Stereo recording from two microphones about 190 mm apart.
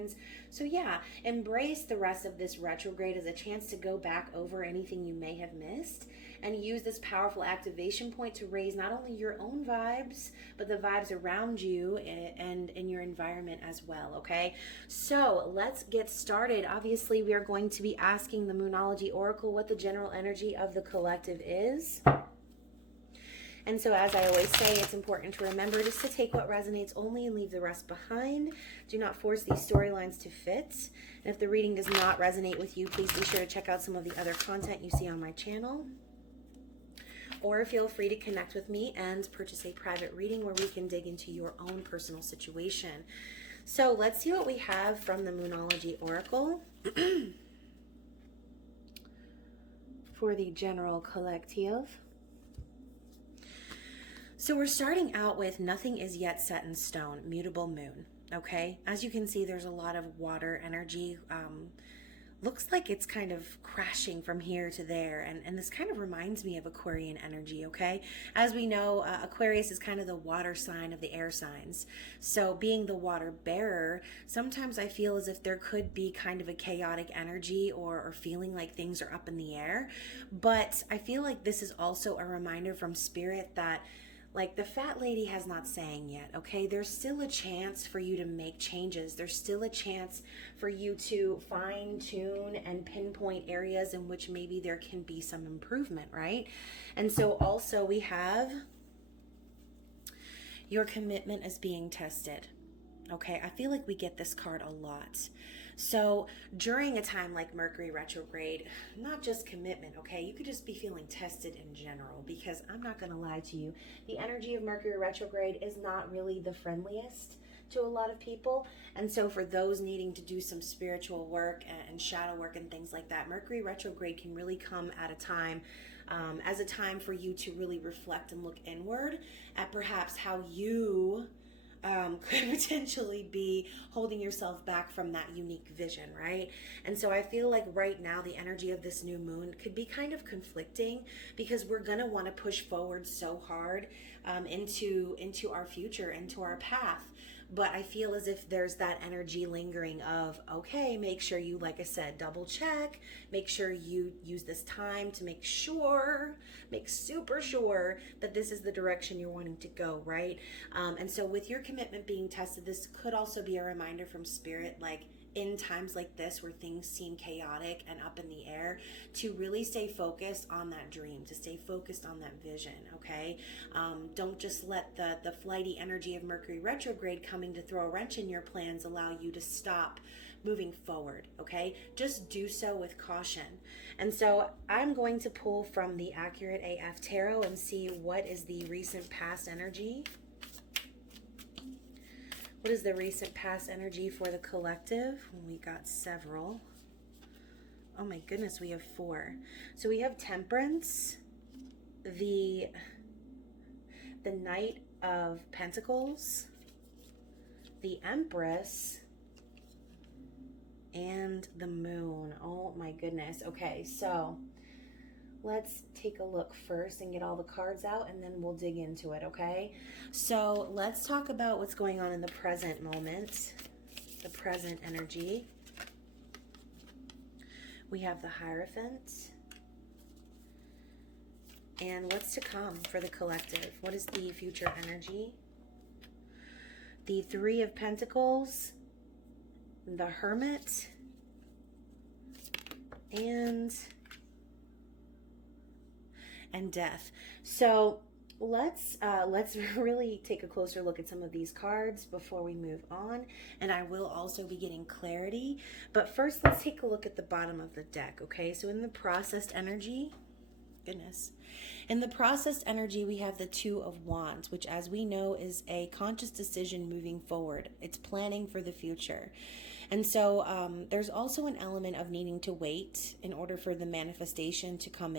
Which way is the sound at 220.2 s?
35° right (ahead or behind).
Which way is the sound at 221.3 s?
45° right (ahead or behind).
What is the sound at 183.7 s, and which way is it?
Speech, 55° right (ahead or behind).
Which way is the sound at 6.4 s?
50° right (ahead or behind).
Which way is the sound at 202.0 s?
60° right (ahead or behind).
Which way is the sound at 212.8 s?
45° right (ahead or behind).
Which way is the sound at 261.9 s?
35° right (ahead or behind).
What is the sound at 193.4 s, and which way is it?
Speech, 60° right (ahead or behind).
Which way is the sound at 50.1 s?
50° right (ahead or behind).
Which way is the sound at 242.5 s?
40° right (ahead or behind).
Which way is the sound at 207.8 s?
60° right (ahead or behind).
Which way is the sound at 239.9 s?
50° right (ahead or behind).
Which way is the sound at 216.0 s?
45° right (ahead or behind).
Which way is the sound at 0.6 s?
50° right (ahead or behind).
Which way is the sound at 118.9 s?
50° right (ahead or behind).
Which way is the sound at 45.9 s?
60° right (ahead or behind).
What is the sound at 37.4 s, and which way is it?
Speech, 60° right (ahead or behind).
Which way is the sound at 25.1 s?
60° right (ahead or behind).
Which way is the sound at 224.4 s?
60° right (ahead or behind).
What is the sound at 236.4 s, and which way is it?
Speech, 55° right (ahead or behind).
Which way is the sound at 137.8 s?
60° right (ahead or behind).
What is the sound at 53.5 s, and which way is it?
Speech, 60° right (ahead or behind).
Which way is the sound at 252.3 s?
55° right (ahead or behind).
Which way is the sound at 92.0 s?
40° right (ahead or behind).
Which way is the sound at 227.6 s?
60° right (ahead or behind).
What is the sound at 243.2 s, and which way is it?
Chopping, 60° right (ahead or behind).